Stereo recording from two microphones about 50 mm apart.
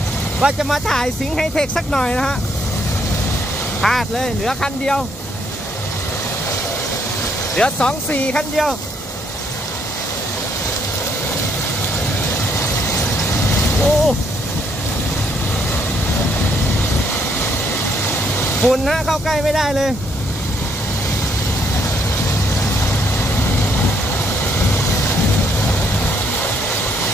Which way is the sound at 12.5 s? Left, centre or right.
Left.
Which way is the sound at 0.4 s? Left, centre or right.
Centre.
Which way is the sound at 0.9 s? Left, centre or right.
Centre.